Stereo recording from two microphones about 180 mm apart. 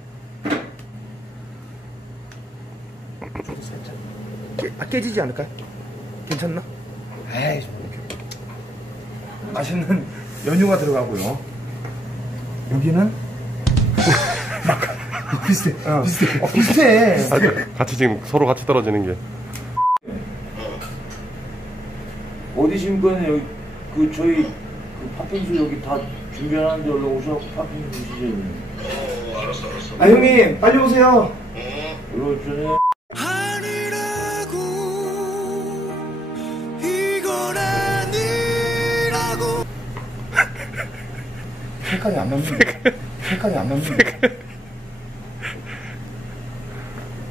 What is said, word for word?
깨, 아, 깨지지 않을까요? 괜찮나? 에이, 맛있는 연유가 들어가고요. 여기는 비슷해. 어. 비슷해. 어, 비슷해. 비슷해. 같이 지금 서로 같이 떨어지는 게. 어디 지금까지 여기 그 저희 그 팥빙수 여기 다 준비하는데 얼른 오셔서 팥빙수 드시죠. 어, 알았어, 알았어. 아 형님 빨리 오세요. 어. 얼른 오셔요. 아니라고 이건 아니라고. 색깔이 안 맞는데. 색깔이 안 맞는데.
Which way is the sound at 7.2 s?
70° left (ahead or behind).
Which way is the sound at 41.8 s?
Centre (ahead or behind).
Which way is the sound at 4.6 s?
10° right (ahead or behind).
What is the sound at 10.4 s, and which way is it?
Speech, centre (ahead or behind).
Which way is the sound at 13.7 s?
Centre (ahead or behind).